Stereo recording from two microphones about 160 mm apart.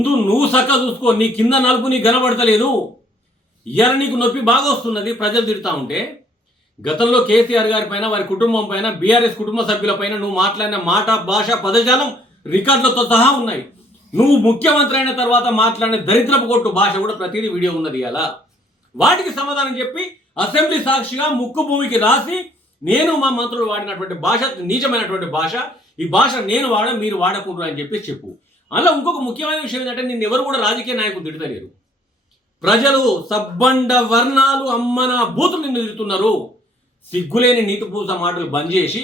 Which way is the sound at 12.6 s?
35° left (ahead or behind).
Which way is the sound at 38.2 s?
40° left (ahead or behind).